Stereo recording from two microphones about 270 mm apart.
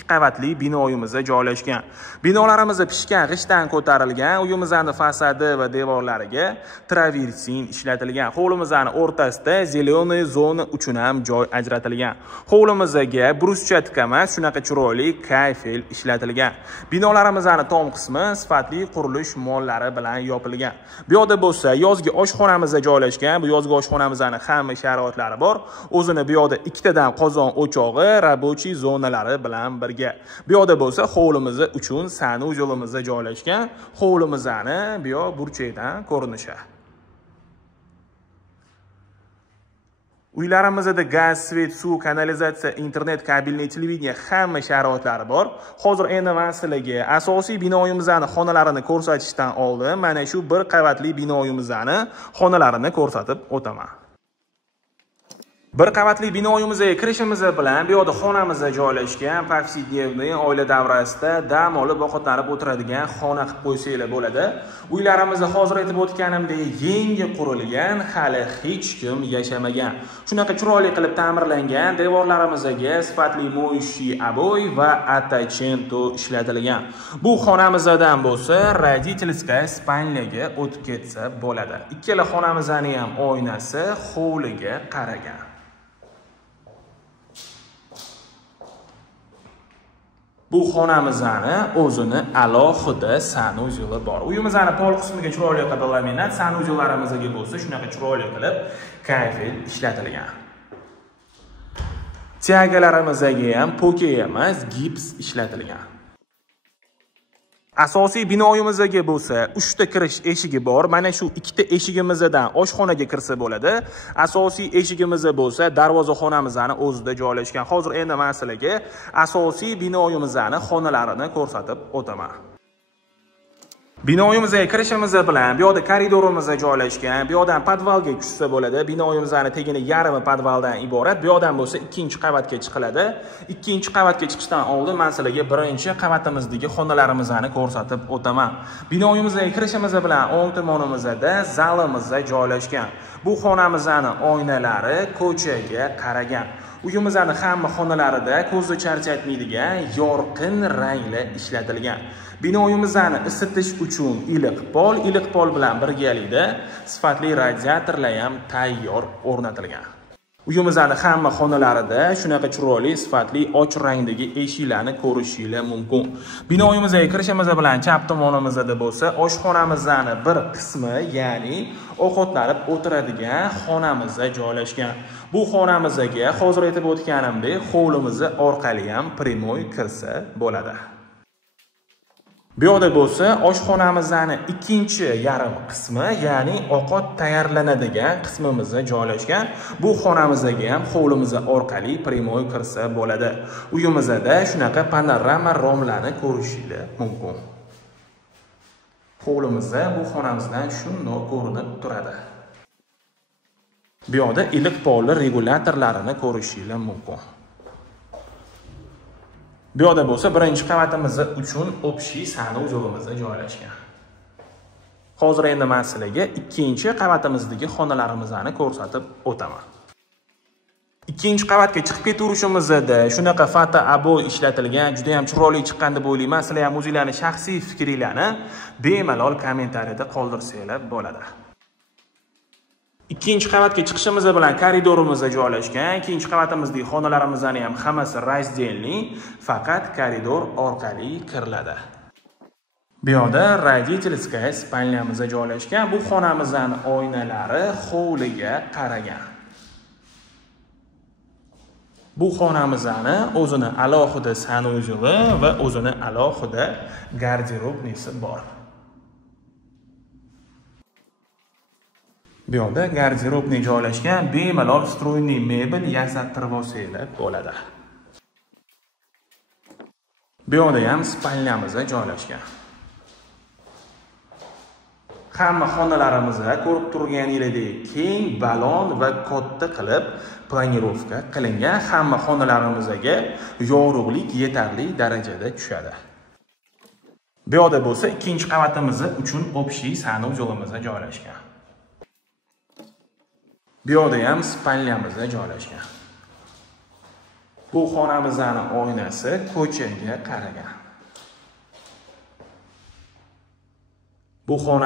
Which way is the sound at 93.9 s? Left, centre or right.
Centre.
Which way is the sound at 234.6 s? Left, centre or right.
Centre.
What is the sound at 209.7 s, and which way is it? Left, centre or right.
A man's voice, centre.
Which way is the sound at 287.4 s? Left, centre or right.
Centre.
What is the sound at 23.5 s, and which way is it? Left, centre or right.
A man's voice, centre.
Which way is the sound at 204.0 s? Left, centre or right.
Centre.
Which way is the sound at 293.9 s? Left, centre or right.
Centre.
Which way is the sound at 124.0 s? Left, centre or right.
Centre.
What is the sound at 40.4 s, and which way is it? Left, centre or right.
A man's voice, centre.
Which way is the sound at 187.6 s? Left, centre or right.
Centre.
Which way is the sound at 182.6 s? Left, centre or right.
Centre.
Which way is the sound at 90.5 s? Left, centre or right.
Centre.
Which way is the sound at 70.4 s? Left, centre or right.
Centre.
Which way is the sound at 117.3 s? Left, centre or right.
Centre.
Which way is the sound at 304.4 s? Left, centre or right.
Left.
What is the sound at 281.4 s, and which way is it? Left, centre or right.
A man's voice, centre.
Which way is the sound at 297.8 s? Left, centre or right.
Centre.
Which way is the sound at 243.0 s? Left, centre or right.
Centre.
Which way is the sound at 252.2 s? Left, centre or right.
Left.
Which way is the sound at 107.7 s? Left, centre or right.
Centre.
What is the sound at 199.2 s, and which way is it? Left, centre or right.
A man's voice, centre.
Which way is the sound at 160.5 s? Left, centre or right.
Centre.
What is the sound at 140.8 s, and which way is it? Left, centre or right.
A man's voice, centre.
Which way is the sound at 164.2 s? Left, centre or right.
Centre.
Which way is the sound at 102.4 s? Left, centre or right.
Centre.